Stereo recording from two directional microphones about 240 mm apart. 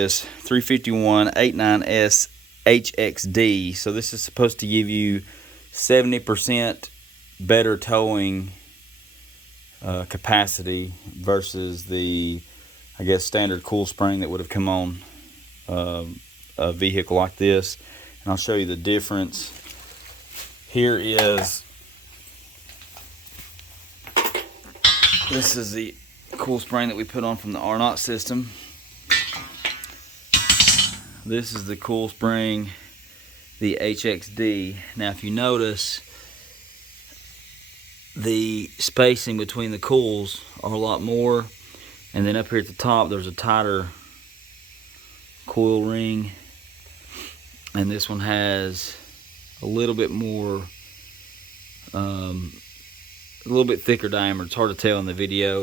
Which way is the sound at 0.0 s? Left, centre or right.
Centre.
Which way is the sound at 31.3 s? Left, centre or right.
Centre.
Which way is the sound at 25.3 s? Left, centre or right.
Centre.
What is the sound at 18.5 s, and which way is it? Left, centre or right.
Speech, centre.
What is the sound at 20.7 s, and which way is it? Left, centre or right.
Speech, left.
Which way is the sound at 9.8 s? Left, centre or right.
Centre.